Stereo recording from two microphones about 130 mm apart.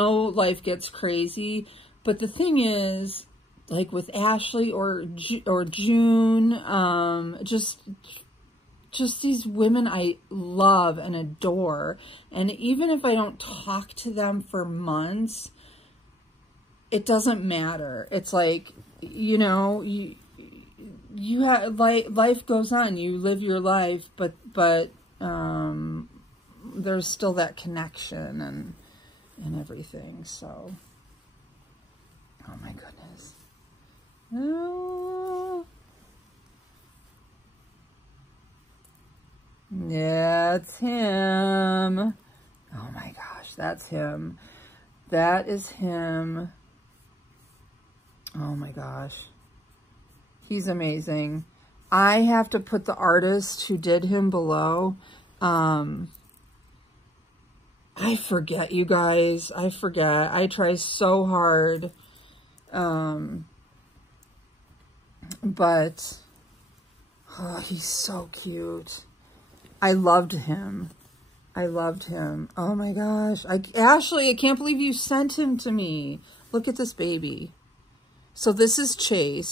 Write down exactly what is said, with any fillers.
life gets crazy, but the thing is, like with Ashley or or June, um, just just these women I love and adore, and even if I don't talk to them for months, it doesn't matter. It's like, you know, you you have like life goes on. You live your life, but but um, there's still that connection and. and everything. So, oh my goodness. Oh. Yeah, it's him. Oh my gosh, that's him. That is him. Oh my gosh. He's amazing. I have to put the artist who did him below. Um, I forget, you guys. I forget. I try so hard. Um, but, oh, he's so cute. I loved him. I loved him. Oh my gosh. I, Ashley, I can't believe you sent him to me. Look at this baby. So this is Chase.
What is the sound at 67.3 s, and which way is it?
Speech, 25° left (ahead or behind).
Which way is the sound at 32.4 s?
25° left (ahead or behind).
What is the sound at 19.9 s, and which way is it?
A woman's voice, 35° left (ahead or behind).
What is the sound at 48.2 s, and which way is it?
Speech, 15° left (ahead or behind).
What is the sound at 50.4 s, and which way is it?
Speech, 20° left (ahead or behind).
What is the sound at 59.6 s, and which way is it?
Speech, 45° left (ahead or behind).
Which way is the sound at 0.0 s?
45° left (ahead or behind).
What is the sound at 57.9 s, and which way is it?
A woman's voice, 55° left (ahead or behind).